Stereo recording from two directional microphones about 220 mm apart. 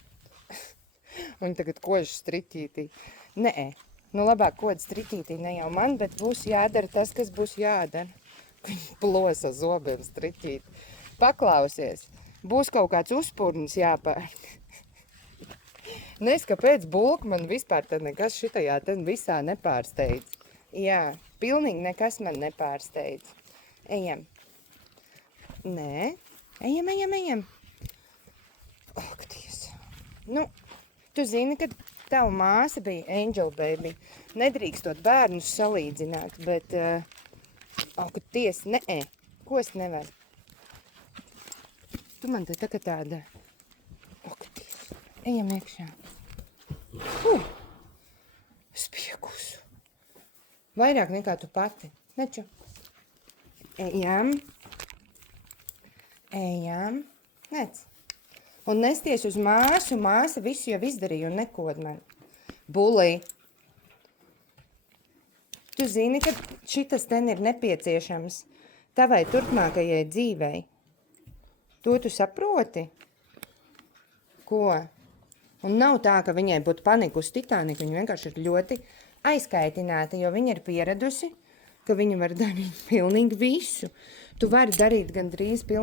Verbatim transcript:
Un tagad kožu striķītī. Nē, nu labāk kodu striķītī ne jau man, bet būs jādara tas, kas būs jādara. Viņa plosa zobiem striķīt. Paklausies, būs kaut kāds uzpurnis jāpērk. Nes, kāpēc bulka man vispār tad nekas šitajā tad visā nepārsteidz. Jā, pilnīgi nekas man nepārsteidz. Ejam. Nē, ejam, ejam, ejam. Ak, Dievs. Nu, tu zini, ka tava māsa bija Angel Baby. Nedrīkstot bērnus salīdzināt, bet... Uh, ak, ties, nē, ko es nevaru? Tu man te tā kā tāda... Ak, Dievs. Ejam iekšā. Uh, es piekusu. Vairāk nekā tu pati. Neču. Ejam. Ejam. Nec. Un nesties uz māsu. Māsa visu jau izdarīja un nekod man. Bulī. Tu zini, ka šitas ten ir nepieciešams tavai turpmākajai dzīvei. To tu saproti? Ko? Un nav tā, ka viņai būtu panika uz Titaniku. Viņa vienkārši ir ļoti aizkaitināta, jo viņa ir pieradusi, ka viņa var darīt pilnīgi visu. Tu vari darīt gandrīz pilnīgi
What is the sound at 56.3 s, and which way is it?
Speech, 40° left (ahead or behind).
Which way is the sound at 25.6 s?
40° left (ahead or behind).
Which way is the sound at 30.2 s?
45° left (ahead or behind).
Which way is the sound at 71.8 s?
40° left (ahead or behind).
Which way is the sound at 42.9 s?
35° left (ahead or behind).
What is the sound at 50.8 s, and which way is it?
Speech, 40° left (ahead or behind).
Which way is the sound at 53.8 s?
35° left (ahead or behind).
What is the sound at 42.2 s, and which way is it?
Speech, 35° left (ahead or behind).